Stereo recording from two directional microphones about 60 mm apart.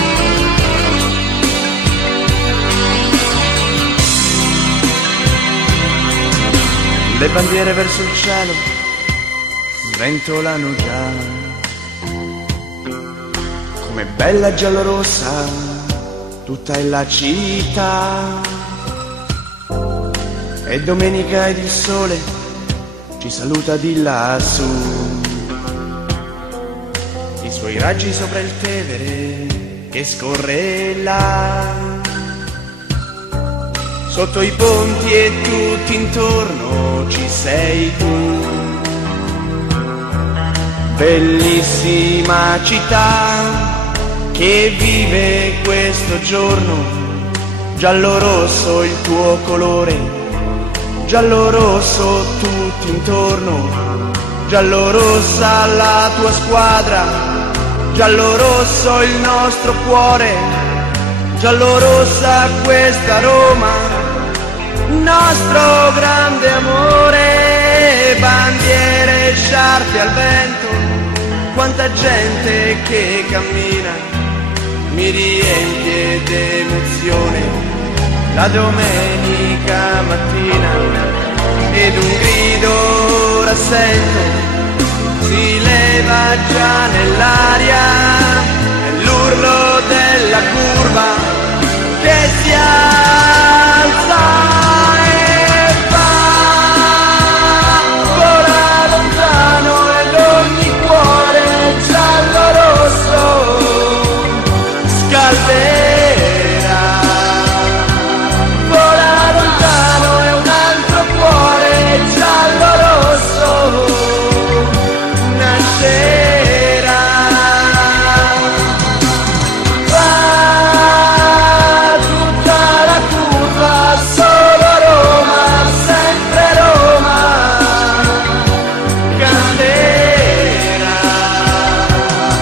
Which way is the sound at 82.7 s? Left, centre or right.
Right.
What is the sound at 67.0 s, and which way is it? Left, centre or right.
Music, right.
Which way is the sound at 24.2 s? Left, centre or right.
Right.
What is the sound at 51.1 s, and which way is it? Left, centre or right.
Music, right.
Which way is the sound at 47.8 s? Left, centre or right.
Right.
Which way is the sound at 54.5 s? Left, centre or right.
Right.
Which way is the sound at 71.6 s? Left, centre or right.
Right.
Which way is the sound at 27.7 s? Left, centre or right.
Right.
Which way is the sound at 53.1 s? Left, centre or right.
Right.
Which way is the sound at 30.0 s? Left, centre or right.
Right.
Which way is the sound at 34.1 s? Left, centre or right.
Right.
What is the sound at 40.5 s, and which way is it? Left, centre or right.
Music, right.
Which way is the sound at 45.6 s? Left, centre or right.
Right.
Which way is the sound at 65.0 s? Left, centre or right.
Right.